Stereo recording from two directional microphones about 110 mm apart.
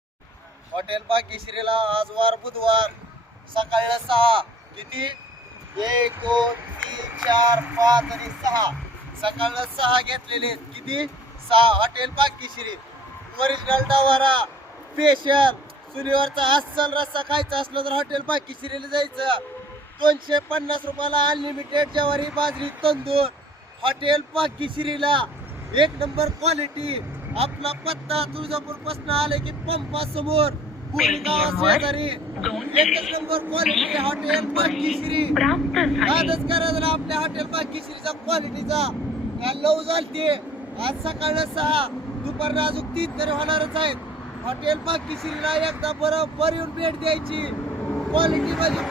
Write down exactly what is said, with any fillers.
Hotel भाग्यश्रीला आज वार बुधवार सकाळला सहा किती एक दोन तीन चार पाच आणि सहा सकाळला सहा घेतलेले किती सहा. हॉटेल भाग्यश्री ओरिजिनल डवारा स्पेशल चुलीवरचा अस्सल रस्सा खायचा असलं तर हॉटेल भाग्यश्रीला जायचं. दोनशे पन्नास रुपयाला अनलिमिटेड ज्वारी बाजरी तंदूर हॉटेल भाग्यश्रीला एक नंबर क्वालिटी. आपला पत्ता तुळजापूर पासून आले की पंपासमोर शेजारी एकच नंबर क्वालिटी हॉटेल भाग्यश्री. आजच करा जरा आपल्या हॉटेल भाग्यश्रीचा क्वालिटीचा. काल नऊ झालते आज सकाळला सहा दुपारला अजून तीन तरी होणारच आहेत. हॉटेल भाग्यश्रीला एकदा बरोबर येऊन भेट द्यायची. क्वालिटी म्हणजे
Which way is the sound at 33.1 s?
55° right (ahead or behind).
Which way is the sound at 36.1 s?
55° right (ahead or behind).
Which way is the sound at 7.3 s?
40° right (ahead or behind).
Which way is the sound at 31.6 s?
55° right (ahead or behind).